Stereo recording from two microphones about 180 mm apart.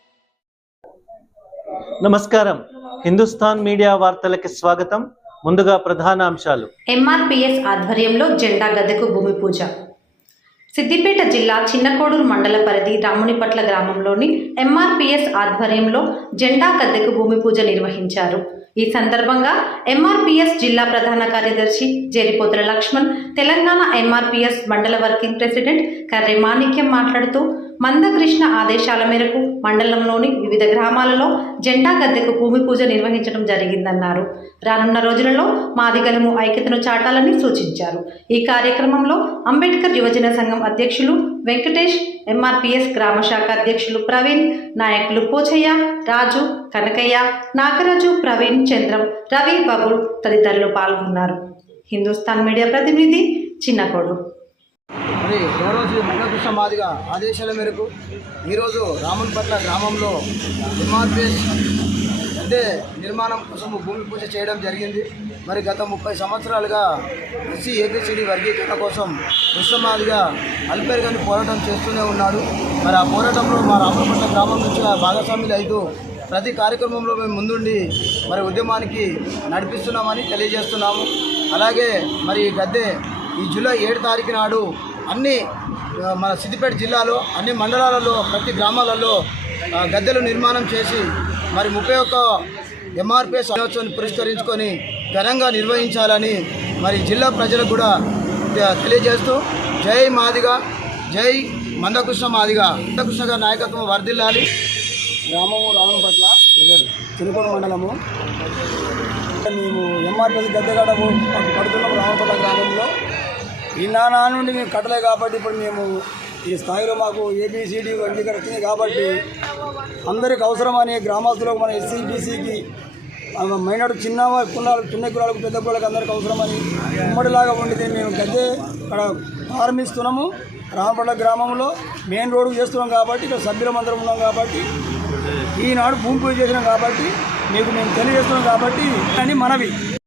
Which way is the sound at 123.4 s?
20° left (ahead or behind).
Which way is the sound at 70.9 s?
15° left (ahead or behind).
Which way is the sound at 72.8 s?
10° left (ahead or behind).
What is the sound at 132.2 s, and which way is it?
A man's voice, 15° left (ahead or behind).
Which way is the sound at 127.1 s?
20° left (ahead or behind).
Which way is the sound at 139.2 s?
10° left (ahead or behind).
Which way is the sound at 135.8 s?
10° left (ahead or behind).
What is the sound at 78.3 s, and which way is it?
A man's voice, 15° left (ahead or behind).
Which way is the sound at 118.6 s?
15° left (ahead or behind).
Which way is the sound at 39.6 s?
Centre (ahead or behind).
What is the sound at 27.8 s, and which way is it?
A woman's voice, centre (ahead or behind).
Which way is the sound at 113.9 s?
15° left (ahead or behind).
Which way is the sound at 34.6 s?
Centre (ahead or behind).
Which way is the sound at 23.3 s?
5° left (ahead or behind).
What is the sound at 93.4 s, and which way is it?
A man's voice, 15° left (ahead or behind).